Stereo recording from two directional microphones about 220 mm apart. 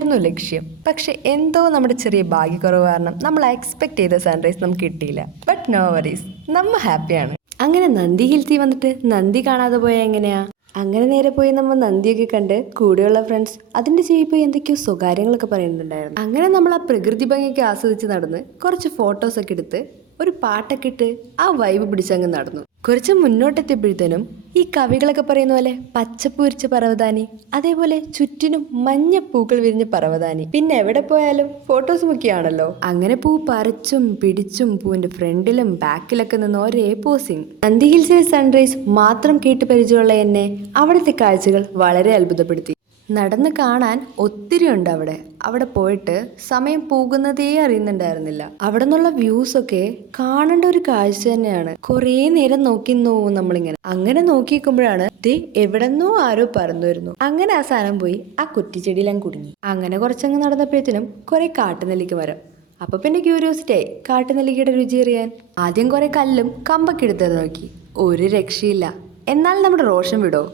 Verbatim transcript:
ലക്ഷ്യം. പക്ഷെ എന്തോ നമ്മുടെ ചെറിയ ഭാഗ്യക്കുറവ് കാരണം നമ്മൾ എക്സ്പെക്ട് ചെയ്ത സൺറൈസ് നമുക്ക് കിട്ടിയില്ല. ബട്ട് നോ വറീസ്, നമ്മൾ ഹാപ്പിയാണ്. അങ്ങനെ നന്ദി ഹിൽസിൽ വന്നിട്ട് നന്ദി കാണാതെ പോയാൽ എങ്ങനെയാ? അങ്ങനെ നേരെ പോയി നമ്മൾ നന്ദിയൊക്കെ കണ്ട് കൂടെയുള്ള ഫ്രണ്ട്സ് അതിൻ്റെ ചെവി പോയി എന്തൊക്കെയോ സ്വകാര്യങ്ങളൊക്കെ പറയുന്നുണ്ടായിരുന്നു. അങ്ങനെ നമ്മൾ ആ പ്രകൃതി ഭംഗിയൊക്കെ ആസ്വദിച്ച് നടന്ന് കുറച്ച് ഫോട്ടോസൊക്കെ എടുത്ത് ഒരു പാട്ടൊക്കെ ഇട്ട് ആ വൈബ് പിടിച്ചങ്ങ് നടന്നു. കുറച്ച് മുന്നോട്ടെത്തിയപ്പോഴത്തേനും ഈ കവികളൊക്കെ പറയുന്ന പോലെ പച്ചപ്പ് വിരിച്ച പർവ്വതാനി, അതേപോലെ ചുറ്റിനും മഞ്ഞ പൂക്കൾ വിരിഞ്ഞ പർവ്വതാനി. പിന്നെ എവിടെ പോയാലും ഫോട്ടോസ് മുക്കിയാണല്ലോ. അങ്ങനെ പൂ പറിച്ചും പിടിച്ചും പൂവിന്റെ ഫ്രണ്ടിലും ബാക്കിലൊക്കെ നിന്ന് ഒരേ പോസിങ്. നന്ദി ഹിൽസിലെ സൺറൈസ് മാത്രം കേട്ട് പരിചയമുള്ള എന്നെ അവിടുത്തെ കാഴ്ചകൾ വളരെ അത്ഭുതപ്പെടുത്തി. നടന്ന് കാണാൻ ഒത്തിരി ഉണ്ട് അവിടെ. അവിടെ പോയിട്ട് സമയം പോകുന്നതേ അറിയുന്നുണ്ടായിരുന്നില്ല. അവിടെ നിന്നുള്ള വ്യൂസ് ഒക്കെ കാണേണ്ട ഒരു കാഴ്ച തന്നെയാണ്. കുറേ നേരം നോക്കി നോവും നമ്മളിങ്ങനെ. അങ്ങനെ നോക്കിക്കുമ്പോഴാണ് ദേ എവിടെന്നോ ആരോ പറന്നു വരുന്നു. അങ്ങനെ ആ സാധനം പോയി ആ കുറ്റിച്ചെടിയിലും കുടുങ്ങി. അങ്ങനെ കുറച്ചങ്ങ് നടന്നപ്പോഴത്തേനും കുറെ കാട്ടുനെല്ലിക്ക മരം. അപ്പൊ പിന്നെ ക്യൂരിയോസിറ്റി ആയി കാട്ടുനെല്ലിക്കയുടെ രുചി അറിയാൻ. ആദ്യം കുറെ കല്ലും കമ്പൊക്കെ എടുത്തത് നോക്കി. ഒരു രക്ഷയില്ല. എന്നാൽ നമ്മുടെ റോഷൻ വിടോ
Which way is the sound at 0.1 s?
40° right (ahead or behind).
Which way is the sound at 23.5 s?
50° right (ahead or behind).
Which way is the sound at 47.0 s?
45° right (ahead or behind).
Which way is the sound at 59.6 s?
40° right (ahead or behind).